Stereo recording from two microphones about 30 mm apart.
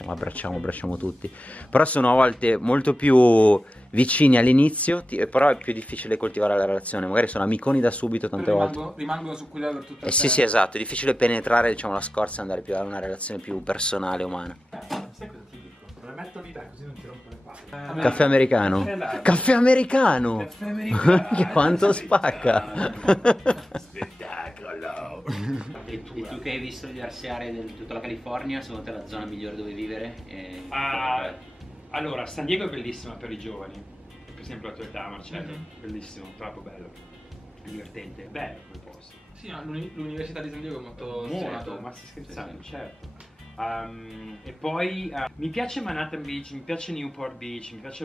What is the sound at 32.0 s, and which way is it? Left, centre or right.
Speech, centre.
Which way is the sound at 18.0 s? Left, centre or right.
Left.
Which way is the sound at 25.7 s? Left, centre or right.
Centre.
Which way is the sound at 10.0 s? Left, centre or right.
Left.